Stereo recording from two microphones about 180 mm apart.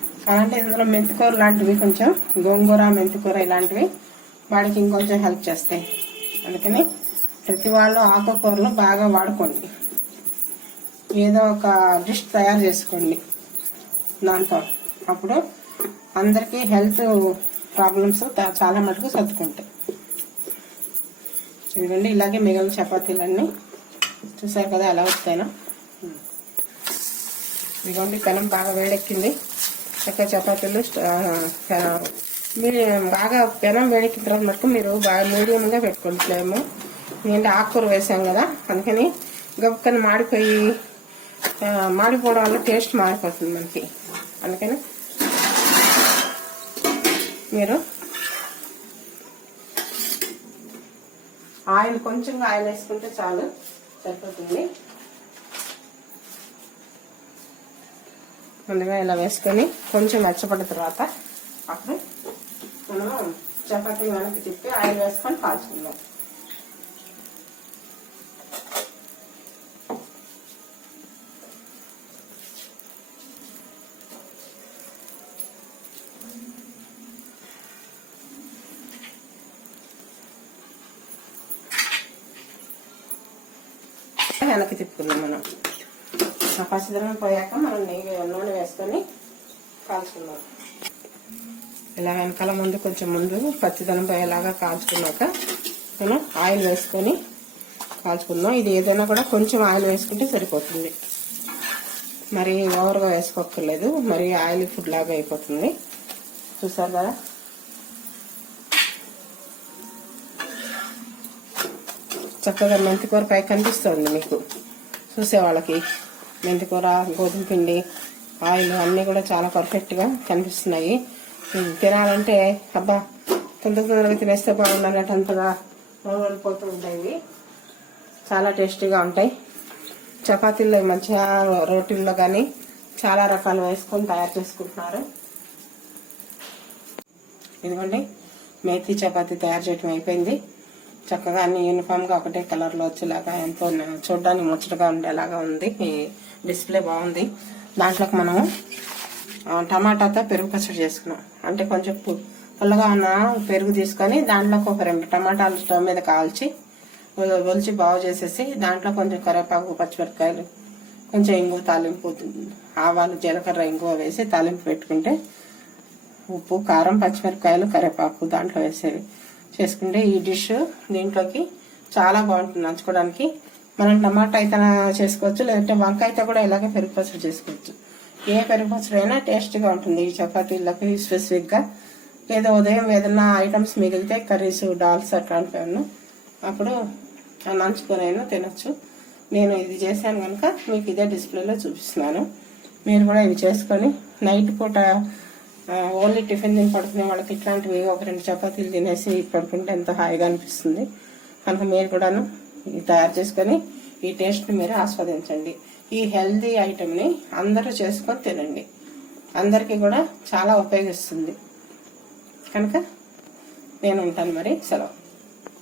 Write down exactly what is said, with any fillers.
అలాంటి ఇందులో మెంతికూర లాంటివి, కొంచెం గోంగూర మెంతికూర ఇలాంటివి వాడికి ఇంకొంచెం హెల్ప్ చేస్తాయి. అందుకని ప్రతి వాళ్ళు ఆకుకూరలు బాగా వాడుకోండి. ఏదో ఒక డిష్ తయారు చేసుకోండి దాంతో. అప్పుడు అందరికీ హెల్త్ ప్రాబ్లమ్స్ చాలా మటుకు సర్దుకుంటాయి. ఎందుకంటే ఇలాగే మిగిలిన చపాతీలన్నీ చూసారు కదా ఎలా వస్తాయో. ఇదిగోండి పెనం బాగా వేడెక్కింది. చక్కగా చపాతీలు మీరు బాగా పెనం వేడెక్కిన తర్వాత మటుకు మీరు బాగా మీడియంగా పెట్టుకోండి ఫ్లేము. ఎందుకంటే ఆకుకూర వేసాం కదా, అందుకని గబుక్కని మాడిపోయి మాడిపోవడం వల్ల టేస్ట్ మారిపోతుంది మనకి. అందుకని మీరు ఆయిల్ కొంచెం ఆయిల్ వేసుకుంటే చాలు, సరిపోతుంది. ముందుగా ఇలా వేసుకొని కొంచెం మెచ్చపడిన తర్వాత అప్పుడు మనం చపాతీ వెనక్కి తిప్పి ఆయిల్ వేసుకొని కాల్చుకుందాం. వెనక్కి తిప్పుకుందాం మనం. పచ్చిదనం పోయాక మనం నెయ్యి నూనె వేసుకొని కాల్చుకుందాం. ఇలా వెనకాల ముందు కొంచెం ముందు పచ్చిదనం పోయేలాగా కాల్చుకున్నాక మనం ఆయిల్ వేసుకొని కాల్చుకుందాం. ఇది ఏదైనా కూడా కొంచెం ఆయిల్ వేసుకుంటే సరిపోతుంది, మరి ఓవర్గా వేసుకోక్కర్లేదు, మరి ఆయిల్ ఫుడ్ లాగా అయిపోతుంది. చూసారు కదా. చక్కగా మెంతికూర పై కనిపిస్తుంది మీకు చూసే వాళ్ళకి. మెంతికూర, గోధుమ పిండి, ఆయిల్ అన్నీ కూడా చాలా పర్ఫెక్ట్గా కనిపిస్తున్నాయి. తినాలంటే అబ్బా తొందర తొందరగా తినేస్తే బాగుండేటంతగా వెళ్ళిపోతూ ఉంటాయి. చాలా టేస్టీగా ఉంటాయి. చపాతీల్లో మంచిగా రోటీల్లో కానీ చాలా రకాలు వేసుకొని తయారు చేసుకుంటున్నారు. ఇదిగోండి మేథీ చపాతీ తయారు చేయటం అయిపోయింది. చక్కగా అన్ని యూనిఫామ్ గా ఒకటే కలర్ లో వచ్చేలాగా ఎంతో చూడడానికి ముచ్చటగా ఉండేలాగా ఉంది. ఈ డిస్ప్లే బాగుంది. దాంట్లోకి మనం టమాటాతో పెరుగు పచ్చడి చేసుకున్నాం. అంటే కొంచెం పుల్లగా ఉన్న పెరుగు తీసుకొని దాంట్లోకి ఒక రెండు టమాటాలు స్టవ్ మీద కాల్చి ఒలిచి బాగు చేసేసి దాంట్లో కొంచెం కరివేపాకు, పచ్చిమిరపకాయలు, కొంచెం ఇంగువ తాలింపు, ఆవాలు, జీలకర్ర, ఇంగువ వేసి తాలింపు పెట్టుకుంటే ఉప్పు, కారం, పచ్చిమిరపకాయలు, కరివేపాకు దాంట్లో వేసేవి చేసుకుంటే ఈ డిష్ దీంట్లోకి చాలా బాగుంటుంది నంచుకోవడానికి. మనం టమాటా అయితే చేసుకోవచ్చు, లేదంటే వంకాయతో కూడా ఇలాగే పెరుగు పచ్చడి చేసుకోవచ్చు. ఏ పెరుగు పచ్చడి అయినా టేస్ట్గా ఉంటుంది. ఈ చపాతీలకి స్పెసిఫిక్గా ఏదో ఉదయం ఏదైనా ఐటమ్స్ మిగిలితే కర్రీస్, డాల్స్ అట్లాంటివి అప్పుడు నంచుకొని అయినా తినచ్చు. నేను ఇది చేశాను కనుక మీకు ఇదే డిస్ప్లేలో చూపిస్తున్నాను. మీరు కూడా ఇవి చేసుకొని నైట్ పూట ఓన్లీ టిఫిన్ తిని పడుకునే వాళ్ళకి ఇట్లాంటివి ఒక రెండు చపాతీలు తినేసి పడుకుంటే ఎంతో హాయిగా అనిపిస్తుంది. కనుక మీరు కూడాను ఇది తయారు చేసుకొని ఈ టేస్ట్ని మీరు ఆస్వాదించండి. ఈ హెల్దీ ఐటమ్ని అందరూ చేసుకొని తినండి. అందరికీ కూడా చాలా ఉపయోగిస్తుంది. కనుక నేను ఉంటాను మరి. సెలవు.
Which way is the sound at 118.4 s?
35° right (ahead or behind).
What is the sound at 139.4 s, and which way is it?
A woman's voice, 30° right (ahead or behind).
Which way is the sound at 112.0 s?
30° right (ahead or behind).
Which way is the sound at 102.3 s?
40° right (ahead or behind).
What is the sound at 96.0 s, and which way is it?
Speech, 35° right (ahead or behind).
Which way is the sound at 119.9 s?
40° right (ahead or behind).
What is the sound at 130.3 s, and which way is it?
Speech, 50° right (ahead or behind).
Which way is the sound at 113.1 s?
50° right (ahead or behind).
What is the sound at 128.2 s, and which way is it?
A woman's voice, 20° right (ahead or behind).